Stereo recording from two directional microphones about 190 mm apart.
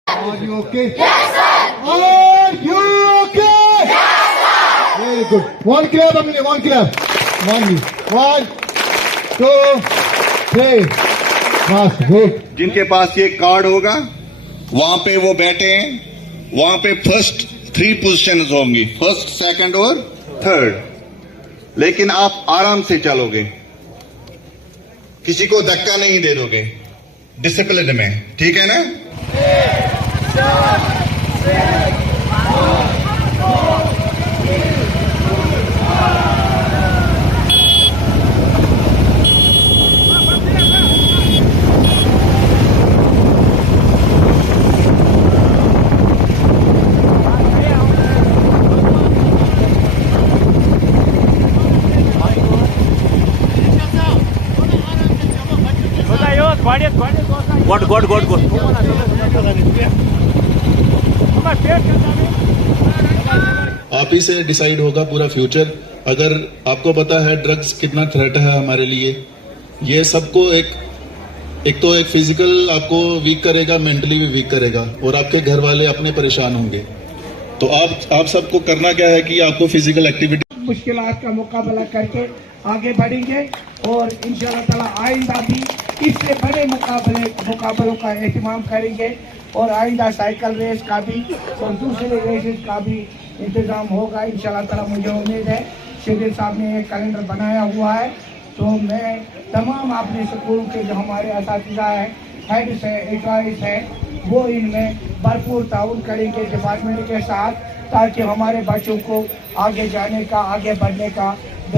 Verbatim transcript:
Are you okay? Yes, sir. Are you okay? Yes, sir. Very good. One clap, Emily. One clap. One, one, two, three. Fast, good. जिनके पास ये card होगा, वहां पे वो बैठे हैं, वहां पे फर्स्ट थ्री पोजीशंस होंगी, फर्स्ट, सेकंड और थर्ड। लेकिन आप आराम से चलोगे, किसी को धक्का नहीं दे दोगे, डिसिप्लिन में, ठीक है ना? Good, good, good, good. आप ही से डिसाइड होगा पूरा फ्यूचर। अगर आपको पता है ड्रग्स कितना थ्रेट है हमारे लिए, ये सबको एक एक तो एक फिजिकल आपको वीक करेगा, मेंटली भी वीक करेगा, और आपके घर वाले अपने परेशान होंगे। तो आप आप सबको करना क्या है कि आपको फिजिकल एक्टिविटी, मुश्किलात का मुकाबला करके आगे बढ़ेंगे और इंशाअल्लाह ताला आइंदा भी इससे बड़े मुकाबले मुकाबलों का एहतमाम करेंगे और आइंदा साइकिल रेस का भी और दूसरे रेसेस का भी इंतज़ाम होगा इंशाअल्लाह ताला। मुझे उम्मीद है शेखर साहब ने एक कैलेंडर बनाया हुआ है, तो मैं तमाम अपने स्कूलों के जो हमारे असातिज़ा हैं, हेड्स हैं, एम्प्लॉइज़ हैं, वो इनमें भरपूर ताउन करेंगे डिपार्टमेंट के साथ, ताकि हमारे बच्चों को आगे जाने का, आगे बढ़ने का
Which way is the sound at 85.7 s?
30° right (ahead or behind).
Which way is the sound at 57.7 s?
Centre (ahead or behind).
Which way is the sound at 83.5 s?
5° left (ahead or behind).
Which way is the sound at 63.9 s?
25° right (ahead or behind).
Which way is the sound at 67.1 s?
25° right (ahead or behind).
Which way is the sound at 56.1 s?
5° right (ahead or behind).